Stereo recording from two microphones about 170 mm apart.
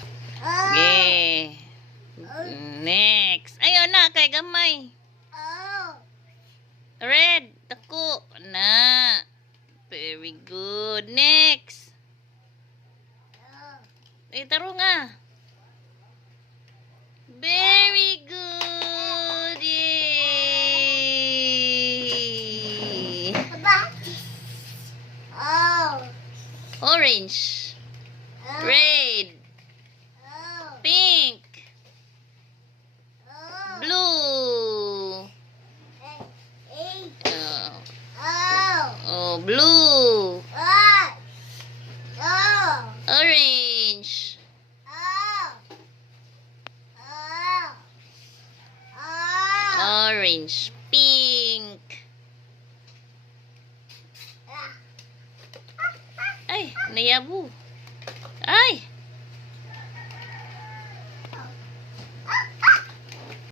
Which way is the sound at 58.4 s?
Centre (ahead or behind).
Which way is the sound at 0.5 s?
5° left (ahead or behind).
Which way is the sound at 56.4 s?
5° left (ahead or behind).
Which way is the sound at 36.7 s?
Centre (ahead or behind).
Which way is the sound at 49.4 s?
Centre (ahead or behind).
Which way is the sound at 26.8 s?
Centre (ahead or behind).